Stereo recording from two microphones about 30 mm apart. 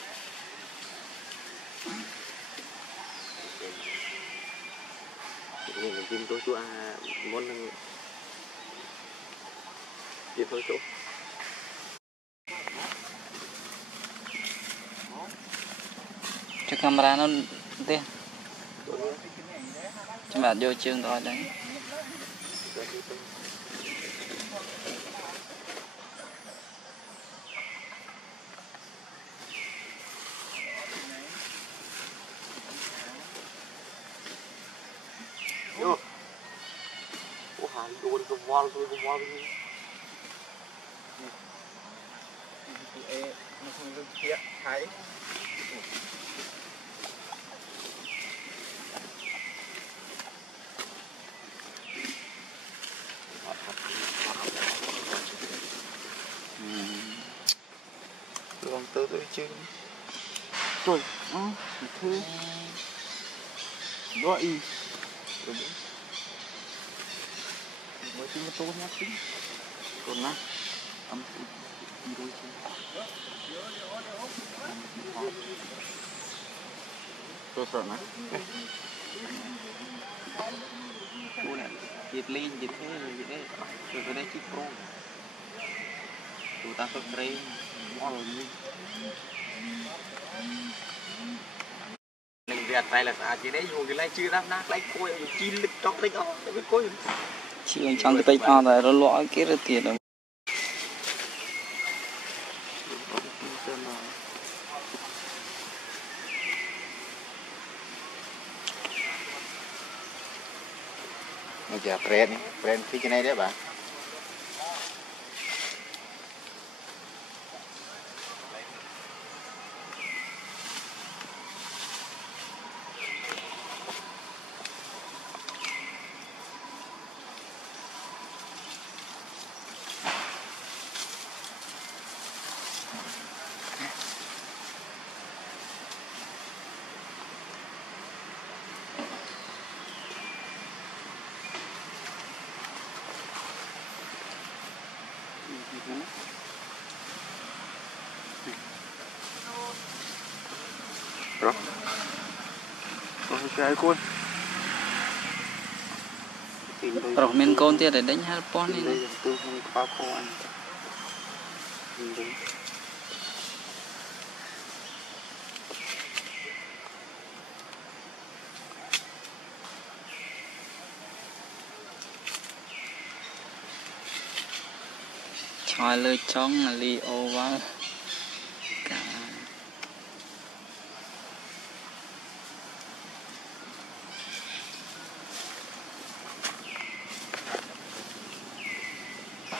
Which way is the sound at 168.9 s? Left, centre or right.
Right.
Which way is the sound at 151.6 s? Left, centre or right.
Right.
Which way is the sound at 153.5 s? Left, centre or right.
Centre.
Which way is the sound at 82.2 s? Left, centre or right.
Centre.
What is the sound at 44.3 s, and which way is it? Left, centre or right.
Speech, right.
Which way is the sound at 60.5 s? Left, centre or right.
Centre.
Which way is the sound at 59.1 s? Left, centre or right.
Right.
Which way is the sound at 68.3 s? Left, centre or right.
Centre.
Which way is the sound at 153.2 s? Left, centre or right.
Centre.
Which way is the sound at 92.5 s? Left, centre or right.
Centre.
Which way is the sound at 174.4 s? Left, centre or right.
Right.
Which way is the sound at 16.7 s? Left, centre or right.
Right.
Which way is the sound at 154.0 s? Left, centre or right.
Right.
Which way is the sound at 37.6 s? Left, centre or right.
Right.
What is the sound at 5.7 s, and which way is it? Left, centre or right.
Speech, centre.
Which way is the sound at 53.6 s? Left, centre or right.
Right.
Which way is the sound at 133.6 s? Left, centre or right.
Centre.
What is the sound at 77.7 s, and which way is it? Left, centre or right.
Speech, right.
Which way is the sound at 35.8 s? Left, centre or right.
Right.